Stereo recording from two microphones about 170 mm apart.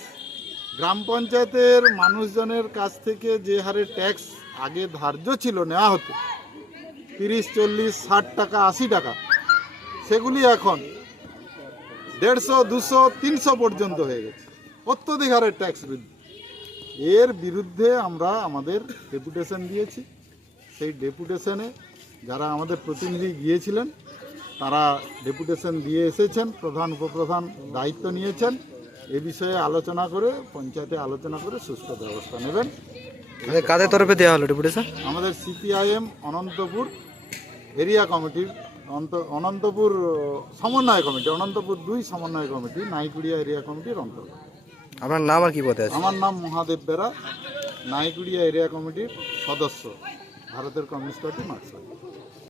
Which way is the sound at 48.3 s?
20° right (ahead or behind).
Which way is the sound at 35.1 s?
20° right (ahead or behind).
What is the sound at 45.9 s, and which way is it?
Speech, 20° right (ahead or behind).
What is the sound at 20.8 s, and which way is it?
Speech, 20° right (ahead or behind).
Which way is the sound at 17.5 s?
20° right (ahead or behind).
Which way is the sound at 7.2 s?
20° right (ahead or behind).